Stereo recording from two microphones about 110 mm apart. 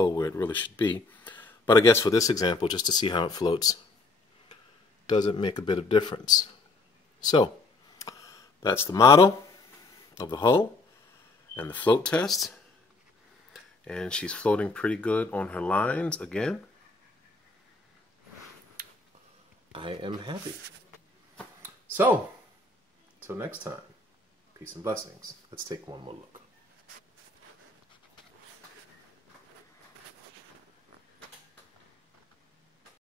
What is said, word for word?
where it really should be. But I guess for this example, just to see how it floats, does it make a bit of difference? So that's the model of the hull and the float test. And she's floating pretty good on her lines again. I am happy. So, until next time, peace and blessings. Let's take one more look.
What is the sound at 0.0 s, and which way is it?
Speech, 30° left (ahead or behind).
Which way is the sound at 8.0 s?
30° left (ahead or behind).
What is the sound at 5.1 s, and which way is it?
Speech, 45° left (ahead or behind).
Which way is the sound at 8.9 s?
30° left (ahead or behind).